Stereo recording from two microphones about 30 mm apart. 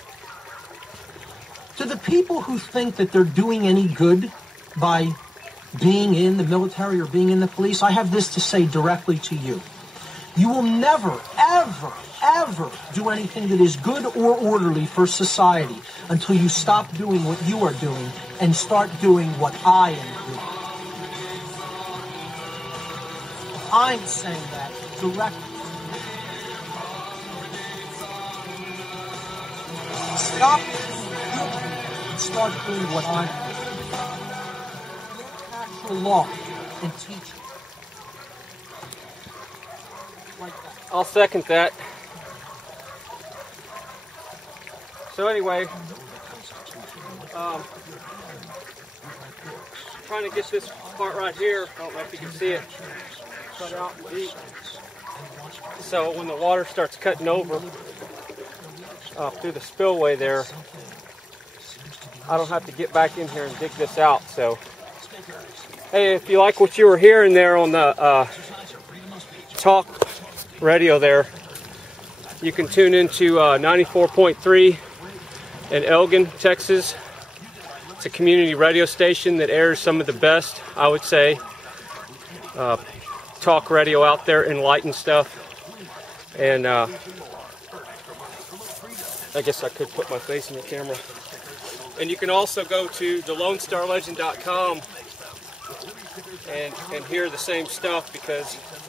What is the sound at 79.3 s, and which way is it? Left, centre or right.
Speech, centre.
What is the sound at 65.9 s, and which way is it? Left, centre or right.
Speech, centre.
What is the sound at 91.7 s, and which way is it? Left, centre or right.
Speech, centre.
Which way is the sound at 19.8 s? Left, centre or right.
Centre.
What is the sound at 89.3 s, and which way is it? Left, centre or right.
Speech, centre.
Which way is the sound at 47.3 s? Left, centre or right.
Centre.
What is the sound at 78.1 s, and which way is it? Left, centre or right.
Speech, centre.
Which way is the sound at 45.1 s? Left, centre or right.
Centre.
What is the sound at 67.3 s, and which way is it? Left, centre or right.
Speech, centre.